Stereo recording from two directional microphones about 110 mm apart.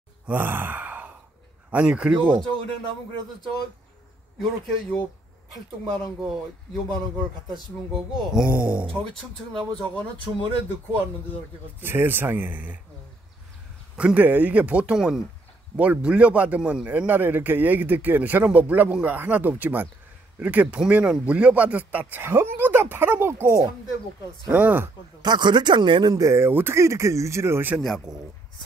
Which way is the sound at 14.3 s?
15° right (ahead or behind).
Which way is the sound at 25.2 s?
40° right (ahead or behind).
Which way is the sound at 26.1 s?
25° right (ahead or behind).